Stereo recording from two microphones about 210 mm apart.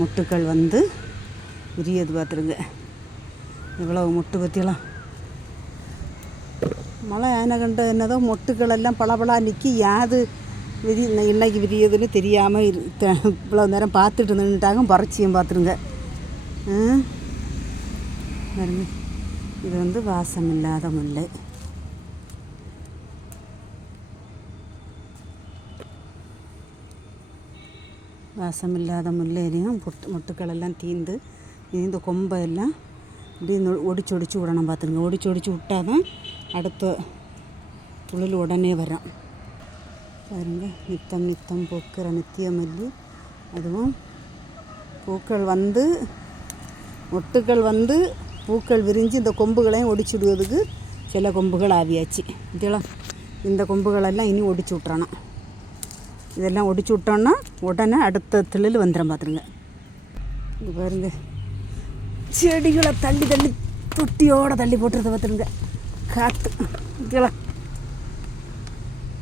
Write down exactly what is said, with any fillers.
முட்டுக்கள் வந்து விரியது பார்த்துருங்க. இவ்வளவு முட்டு பற்றியெல்லாம் மழை ஆன கண்டு என்னதோ மொட்டுக்கள் எல்லாம் பளபளா நிற்கி யாது விதி இன்னைக்கு விரியதுன்னு தெரியாமல் இரு இவ்வளோ நேரம் பார்த்துட்டு நின்றுட்டாங்க. பறச்சியும் பார்த்துருங்க. இது வந்து வாசம் இல்லாத முல்லை. வாசம் இல்லாத முல்லையிலையும் பொட்டு மொட்டுக்கள் எல்லாம் தீந்து இந்த கொம்பையெல்லாம் இப்படி ஒடிச்சு ஒடிச்சு விடணும். பார்த்துருங்க. ஒடிச்சு ஒடிச்சு விட்டால் தான் அடுத்த துளில் உடனே வரும். பாருங்க. நித்தம் நித்தம் பூக்கிற நித்திய மல்லி. அதுவும் பூக்கள் வந்து மொட்டுக்கள் வந்து பூக்கள் விரிஞ்சு இந்த கொம்புகளையும் ஒடிச்சுடுவதுக்கு சில கொம்புகள் ஆவியாச்சு. இதெல்லாம் இந்த கொம்புகளெல்லாம் இனி ஒடிச்சு விட்றணும். இதெல்லாம் ஒடிச்சு விட்டோன்னா உடனே அடுத்த திளில் வந்துடும். பார்த்துருங்க. இது பாருங்க. செடிகளை தள்ளி தள்ளி தொட்டியோடு தள்ளி போட்டுறத பார்த்துருங்க. காற்று இதெல்லாம்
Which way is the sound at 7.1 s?
20° right (ahead or behind).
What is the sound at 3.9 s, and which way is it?
Speech, centre (ahead or behind).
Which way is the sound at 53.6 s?
10° right (ahead or behind).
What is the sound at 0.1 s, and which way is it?
Speech, 5° left (ahead or behind).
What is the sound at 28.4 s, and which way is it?
Speech, 15° right (ahead or behind).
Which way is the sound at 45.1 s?
15° right (ahead or behind).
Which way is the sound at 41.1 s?
15° right (ahead or behind).